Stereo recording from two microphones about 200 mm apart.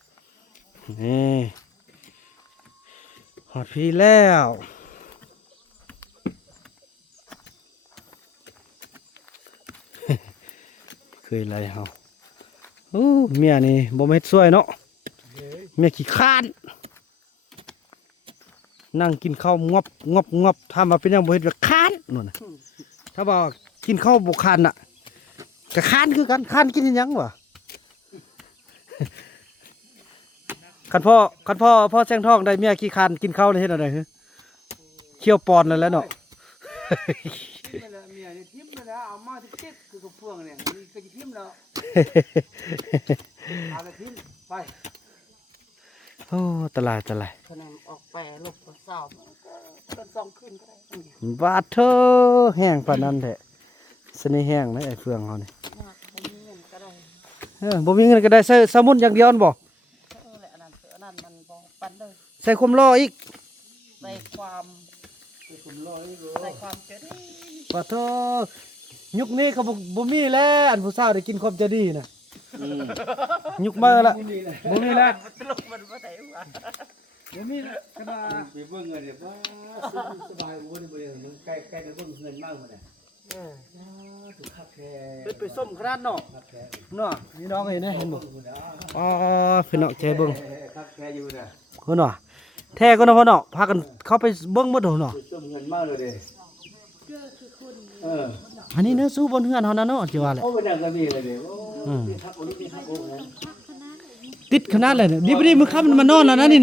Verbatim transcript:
นี่หอดพี่แล้วเคยไรเฮาโอ้เมียนี่บ่เม็ดช่วยเนาะเมียขี้ข้านนั่งกินข้าวงบงบงบทำมาเป็นยังบ่เฮ็ดแบบข้านนู่นน่ะถ้าบอกกินข้าวบ่ข้านน่ะก็ข้านคือกันข้านกินยังวะคันพ่อคันพ่อพ่อแซงทองได้เมียขี้ข้านกินข้าวได้เฮ็ดอะไรฮะเคี่ยวปอนนั่นแหละเนาะเมียนี่ทิ่มแล้วเอามาเจ็บคือกระเฟืองเนี่ยมีกระทิ่มแล้วเอากระทิ่มไปโอ้ตลาดตลาดขนาดออกแปรลบกับเศร้าต้นสองขึ้นก็ได้บาดเธอแห้งปานนั้นแหละสนิแห้งไหมไอ้เฟืองเขาเนี่ยเออบ่มีเงินก็ได้ใส่สมุนอย่างเดียวบ่ใส่ความรออีกใส่ความใส่ความรออีกใส่ความเจดีบาดเธอยุคนี้เขาบ่มีแล้วอันผู้สาวได้กินความเจดีน่ะยุกมาละบ่มีแล้วตลกมันบ่ได้ว่าบ่มีแล้วก็ว่าไปเบิ่งเด้อว่าสบายโอ้นี่บ่ได้มันใกล้ๆได้เบิ่งเงินมากพุ่นน่ะเออถูกคักแท้เป็นไปส้มขนาดเนาะเนาะนี่น้องเห็นมั้ยเห็นบ่อ๋อพี่น้องแท้เบิ่งคักแท้อยู่น่ะพุ่นเนาะแท้ก็เนาะพ่อเนาะพากันเข้าไปเบิ่งหมดเนาะส้มเงินมากเลยเด้ก็คือคนเอออันนี้เนื้อสู้บนเฮือนเฮานั่นเนาะสิว่าแหละโอ้บ่ได้ก็มีเลยเด้ติดขนาดเลยเนี่ยดีไปดีมึงขับมันมานอนแล้วนะนี่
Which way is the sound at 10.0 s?
40° left (ahead or behind).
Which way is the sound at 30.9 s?
10° left (ahead or behind).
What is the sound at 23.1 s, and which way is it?
Speech, 40° left (ahead or behind).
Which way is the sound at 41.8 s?
15° left (ahead or behind).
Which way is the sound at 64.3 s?
25° left (ahead or behind).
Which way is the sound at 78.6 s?
40° right (ahead or behind).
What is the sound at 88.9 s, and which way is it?
Speech, 50° left (ahead or behind).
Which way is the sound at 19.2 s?
35° left (ahead or behind).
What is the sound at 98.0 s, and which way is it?
Speech, 25° left (ahead or behind).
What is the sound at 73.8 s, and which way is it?
A man's voice, 15° left (ahead or behind).